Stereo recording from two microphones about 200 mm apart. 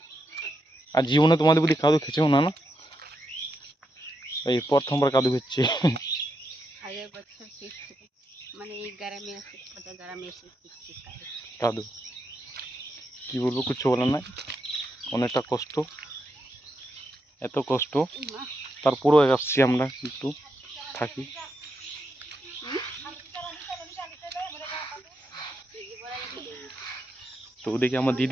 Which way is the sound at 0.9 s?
20° left (ahead or behind).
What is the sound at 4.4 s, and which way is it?
Speech, 20° left (ahead or behind).